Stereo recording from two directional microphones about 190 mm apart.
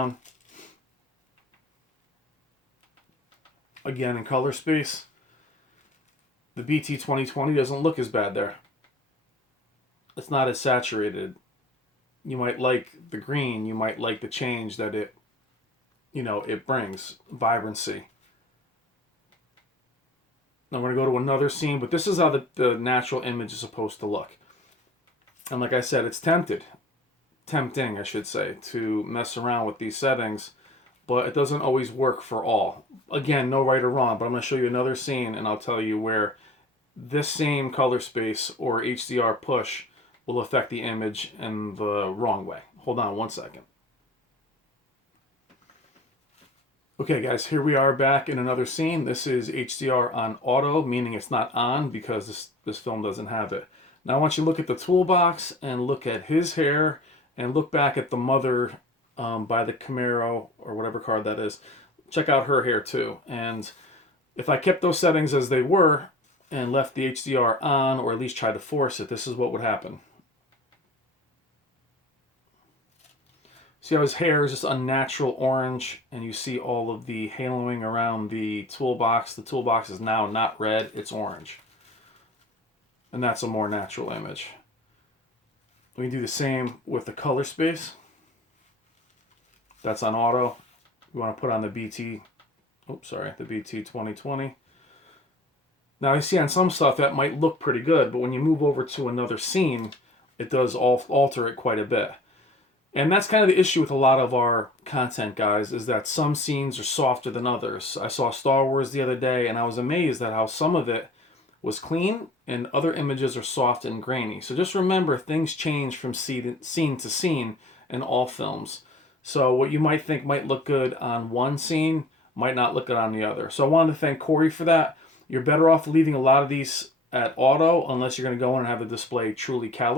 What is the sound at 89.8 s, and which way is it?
Speech, 35° left (ahead or behind).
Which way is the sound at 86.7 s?
40° left (ahead or behind).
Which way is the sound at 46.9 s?
35° left (ahead or behind).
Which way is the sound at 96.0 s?
35° left (ahead or behind).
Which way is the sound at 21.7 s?
35° left (ahead or behind).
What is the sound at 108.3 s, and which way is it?
Speech, 35° left (ahead or behind).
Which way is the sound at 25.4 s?
40° left (ahead or behind).